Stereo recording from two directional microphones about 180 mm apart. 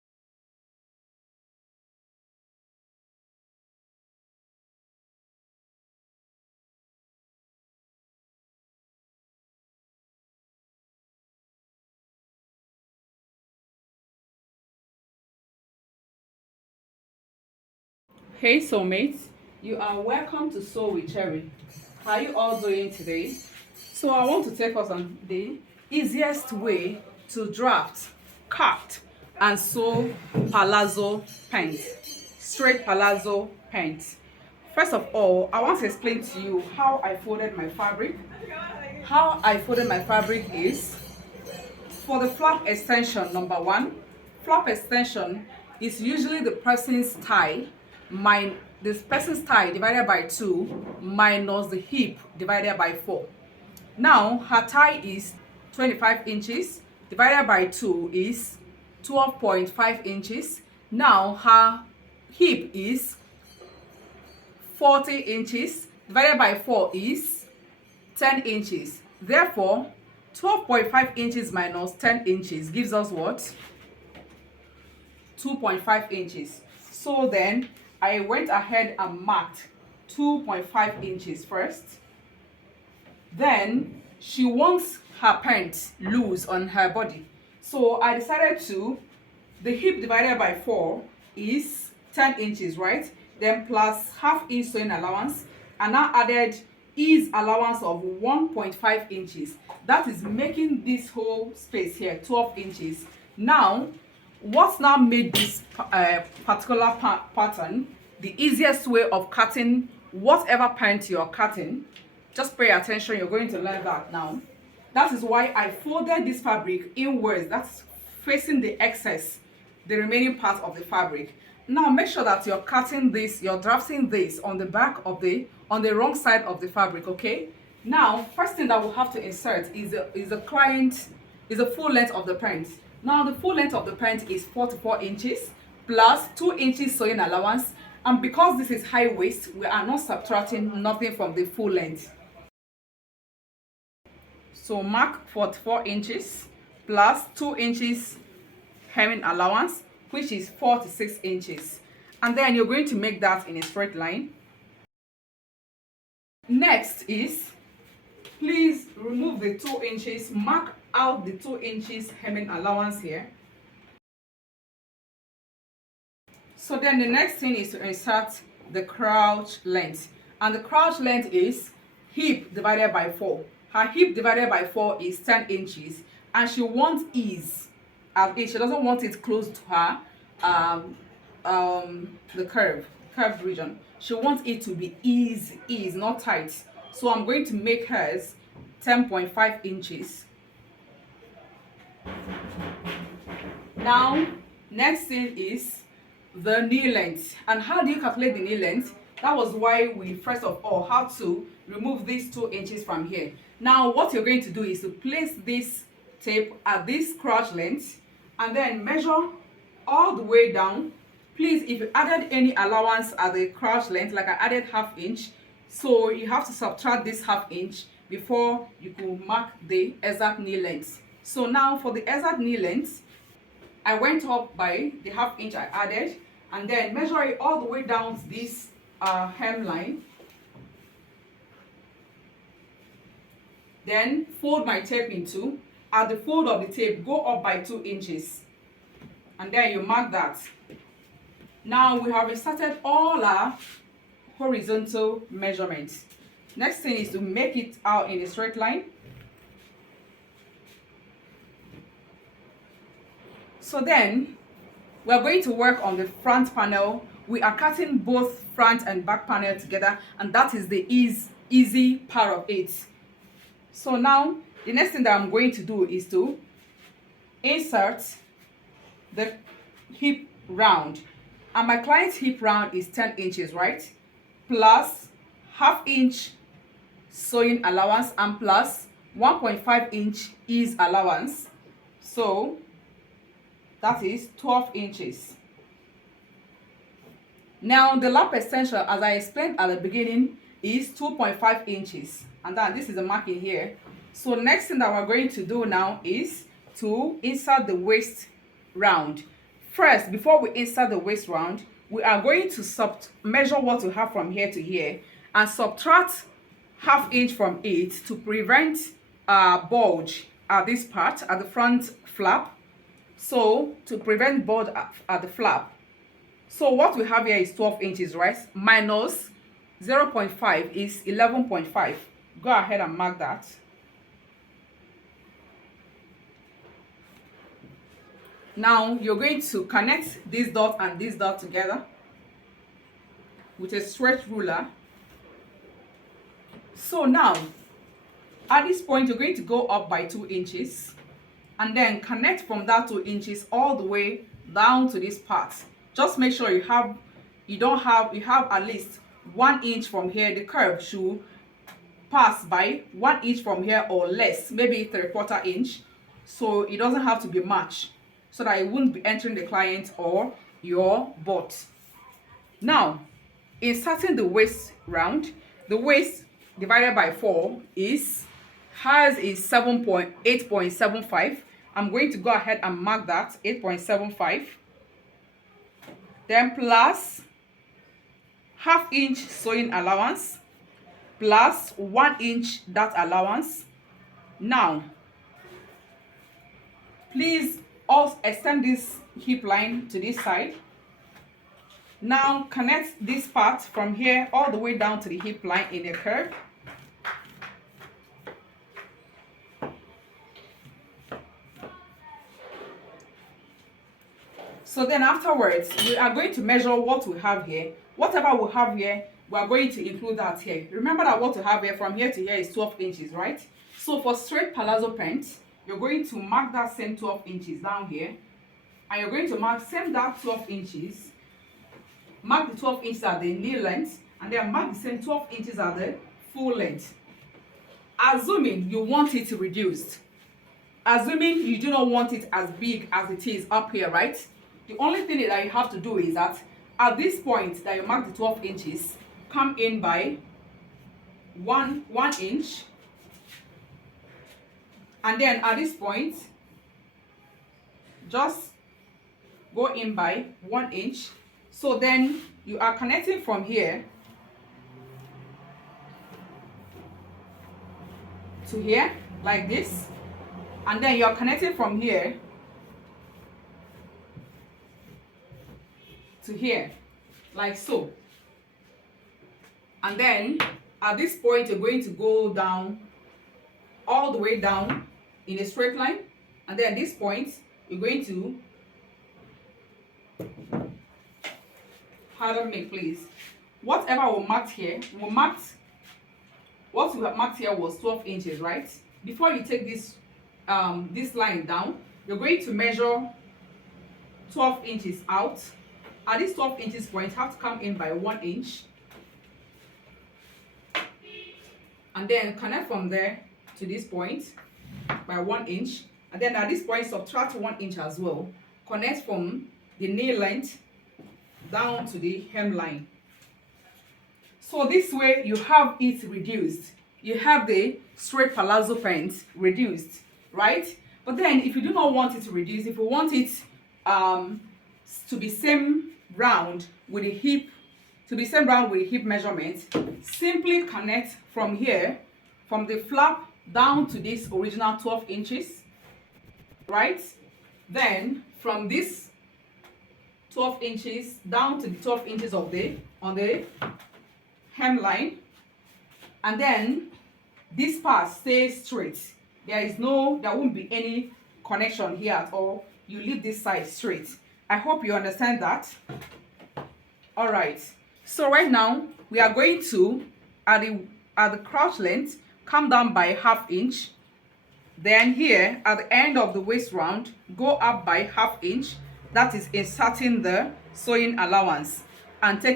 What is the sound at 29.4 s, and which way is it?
A woman's voice, 10° right (ahead or behind).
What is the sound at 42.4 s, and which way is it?
Speech, 20° left (ahead or behind).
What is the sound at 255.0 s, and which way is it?
A woman's voice, 20° left (ahead or behind).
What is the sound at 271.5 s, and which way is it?
A woman's voice, 20° left (ahead or behind).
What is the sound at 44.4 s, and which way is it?
A woman's voice, 25° left (ahead or behind).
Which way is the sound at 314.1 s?
10° left (ahead or behind).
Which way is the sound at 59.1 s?
20° left (ahead or behind).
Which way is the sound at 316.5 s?
10° left (ahead or behind).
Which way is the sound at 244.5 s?
25° left (ahead or behind).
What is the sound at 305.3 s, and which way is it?
Speech, 10° left (ahead or behind).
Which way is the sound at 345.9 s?
20° left (ahead or behind).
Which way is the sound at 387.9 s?
20° left (ahead or behind).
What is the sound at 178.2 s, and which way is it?
Speech, 20° left (ahead or behind).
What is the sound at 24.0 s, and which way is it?
A woman's voice, 40° right (ahead or behind).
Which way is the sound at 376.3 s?
Centre (ahead or behind).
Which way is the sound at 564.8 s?
5° left (ahead or behind).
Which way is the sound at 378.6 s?
Centre (ahead or behind).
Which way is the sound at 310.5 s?
10° left (ahead or behind).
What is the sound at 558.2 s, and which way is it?
Speech, 10° left (ahead or behind).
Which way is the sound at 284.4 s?
15° left (ahead or behind).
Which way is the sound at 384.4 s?
Centre (ahead or behind).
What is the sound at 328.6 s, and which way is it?
Speech, 20° left (ahead or behind).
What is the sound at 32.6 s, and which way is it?
A woman's voice, 10° right (ahead or behind).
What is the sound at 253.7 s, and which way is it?
A woman's voice, 20° left (ahead or behind).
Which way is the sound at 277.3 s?
20° left (ahead or behind).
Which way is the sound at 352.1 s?
25° left (ahead or behind).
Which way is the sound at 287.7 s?
20° left (ahead or behind).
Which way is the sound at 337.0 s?
25° left (ahead or behind).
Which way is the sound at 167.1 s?
25° left (ahead or behind).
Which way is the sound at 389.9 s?
20° left (ahead or behind).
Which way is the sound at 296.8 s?
15° left (ahead or behind).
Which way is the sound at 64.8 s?
20° left (ahead or behind).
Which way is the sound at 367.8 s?
15° right (ahead or behind).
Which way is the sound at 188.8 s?
20° left (ahead or behind).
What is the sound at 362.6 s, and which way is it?
A woman's voice, 10° left (ahead or behind).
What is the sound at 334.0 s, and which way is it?
Speech, 25° left (ahead or behind).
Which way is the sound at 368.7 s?
5° left (ahead or behind).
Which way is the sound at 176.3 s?
25° left (ahead or behind).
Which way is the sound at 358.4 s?
25° left (ahead or behind).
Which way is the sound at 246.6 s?
25° left (ahead or behind).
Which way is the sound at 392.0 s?
20° left (ahead or behind).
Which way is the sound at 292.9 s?
20° left (ahead or behind).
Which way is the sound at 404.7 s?
25° left (ahead or behind).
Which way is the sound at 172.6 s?
25° left (ahead or behind).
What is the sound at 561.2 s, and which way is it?
Speech, 15° left (ahead or behind).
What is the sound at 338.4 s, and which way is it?
Speech, 25° left (ahead or behind).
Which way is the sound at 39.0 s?
20° left (ahead or behind).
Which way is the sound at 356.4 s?
25° left (ahead or behind).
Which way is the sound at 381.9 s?
Centre (ahead or behind).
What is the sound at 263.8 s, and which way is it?
A woman's voice, 20° left (ahead or behind).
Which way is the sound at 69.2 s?
15° left (ahead or behind).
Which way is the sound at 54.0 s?
20° left (ahead or behind).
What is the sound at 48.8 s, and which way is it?
A woman's voice, 15° left (ahead or behind).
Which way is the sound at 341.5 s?
25° left (ahead or behind).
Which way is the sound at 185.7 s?
25° left (ahead or behind).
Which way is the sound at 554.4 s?
15° left (ahead or behind).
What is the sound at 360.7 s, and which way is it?
Speech, 10° left (ahead or behind).